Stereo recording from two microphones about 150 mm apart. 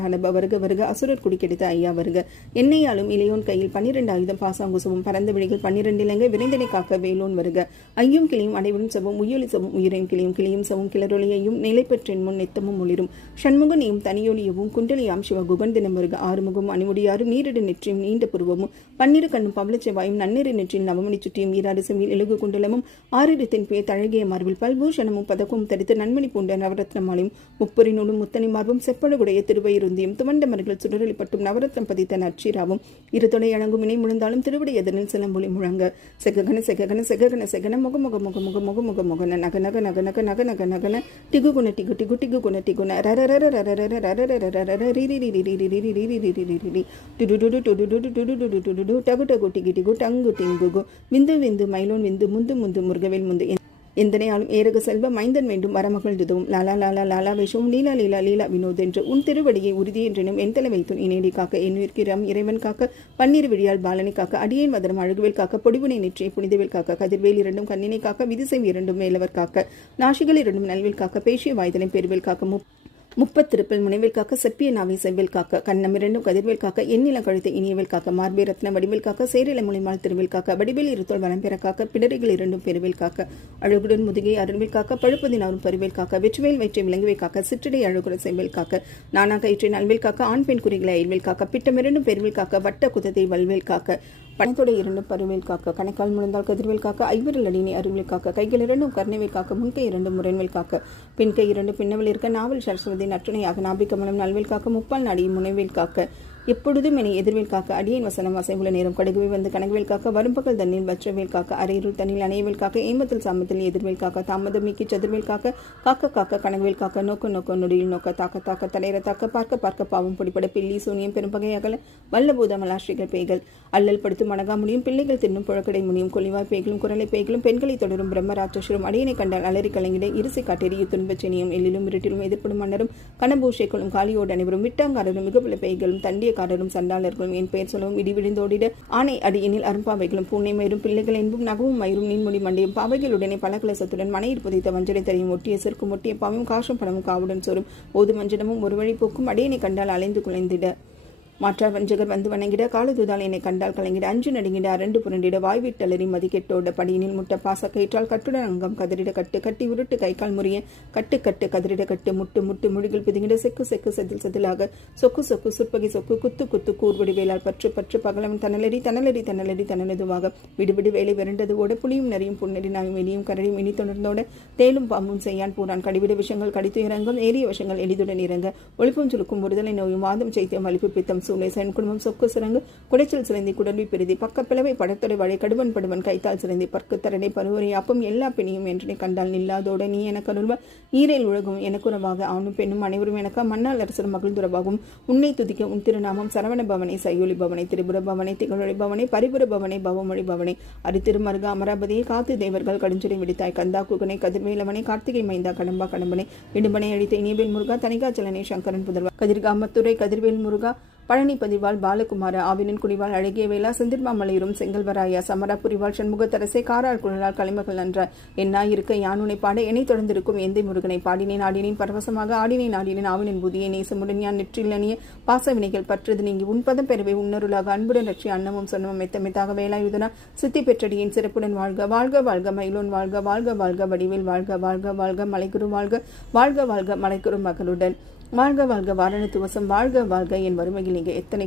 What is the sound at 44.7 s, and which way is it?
Speech, 55° left (ahead or behind).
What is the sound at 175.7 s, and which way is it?
A woman's voice, 40° left (ahead or behind).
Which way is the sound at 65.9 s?
55° left (ahead or behind).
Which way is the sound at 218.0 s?
35° left (ahead or behind).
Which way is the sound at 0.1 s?
50° left (ahead or behind).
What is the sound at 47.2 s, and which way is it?
Speech, 55° left (ahead or behind).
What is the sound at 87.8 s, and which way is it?
Speech, 60° left (ahead or behind).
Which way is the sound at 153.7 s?
50° left (ahead or behind).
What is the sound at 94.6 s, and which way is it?
A woman's voice, 35° left (ahead or behind).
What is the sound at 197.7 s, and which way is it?
A woman's voice, 45° left (ahead or behind).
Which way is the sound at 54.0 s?
55° left (ahead or behind).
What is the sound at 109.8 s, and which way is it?
Speech, 45° left (ahead or behind).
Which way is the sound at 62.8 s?
55° left (ahead or behind).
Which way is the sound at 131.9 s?
40° left (ahead or behind).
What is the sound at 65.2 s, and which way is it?
Speech, 50° left (ahead or behind).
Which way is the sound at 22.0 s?
50° left (ahead or behind).